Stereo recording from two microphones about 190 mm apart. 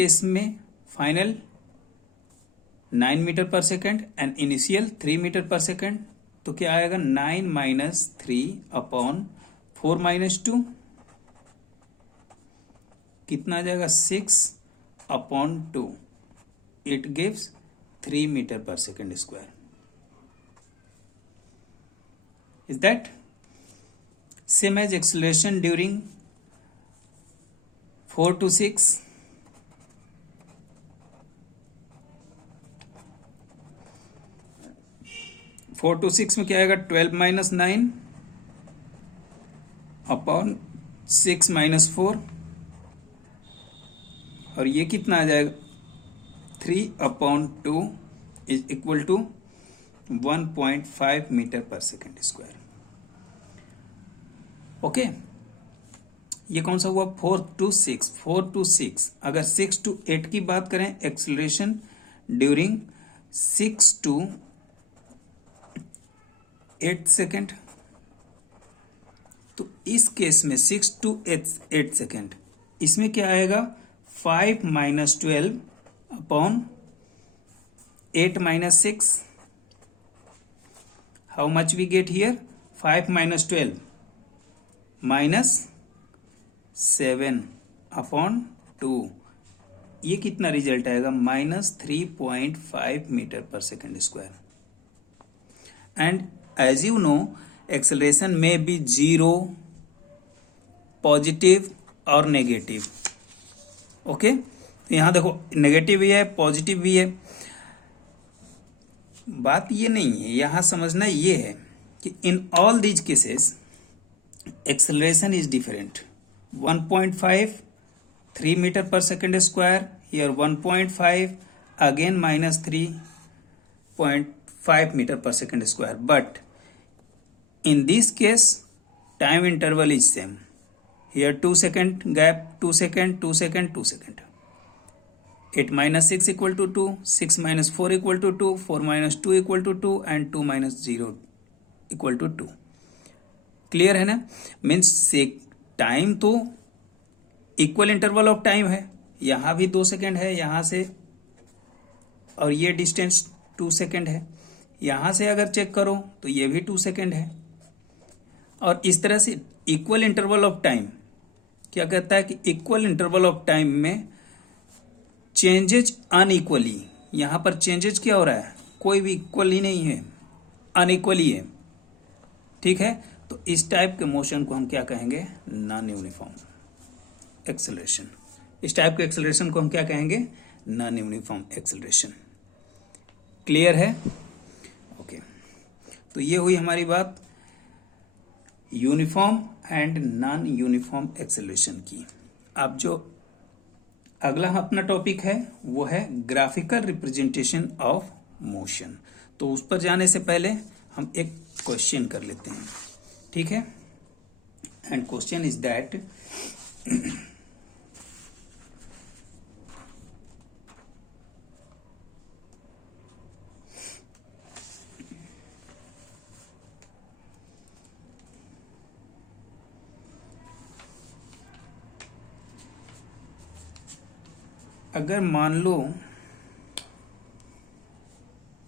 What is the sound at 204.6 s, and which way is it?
Speech, 45° left (ahead or behind).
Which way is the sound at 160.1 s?
55° left (ahead or behind).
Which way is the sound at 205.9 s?
45° left (ahead or behind).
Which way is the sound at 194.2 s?
50° left (ahead or behind).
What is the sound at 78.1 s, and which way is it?
Speech, 50° left (ahead or behind).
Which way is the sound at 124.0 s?
60° left (ahead or behind).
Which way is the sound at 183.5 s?
60° left (ahead or behind).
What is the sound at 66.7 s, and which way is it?
Speech, 50° left (ahead or behind).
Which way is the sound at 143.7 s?
60° left (ahead or behind).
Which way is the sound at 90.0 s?
45° left (ahead or behind).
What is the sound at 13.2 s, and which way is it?
Speech, 45° left (ahead or behind).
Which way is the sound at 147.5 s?
60° left (ahead or behind).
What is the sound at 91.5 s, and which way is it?
Speech, 50° left (ahead or behind).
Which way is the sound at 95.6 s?
55° left (ahead or behind).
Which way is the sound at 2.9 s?
45° left (ahead or behind).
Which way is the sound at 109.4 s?
55° left (ahead or behind).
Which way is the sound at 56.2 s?
50° left (ahead or behind).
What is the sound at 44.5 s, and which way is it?
Speech, 50° left (ahead or behind).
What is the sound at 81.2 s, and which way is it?
Speech, 50° left (ahead or behind).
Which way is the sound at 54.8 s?
50° left (ahead or behind).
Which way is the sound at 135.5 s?
55° left (ahead or behind).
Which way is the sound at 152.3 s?
50° left (ahead or behind).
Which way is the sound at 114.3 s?
45° left (ahead or behind).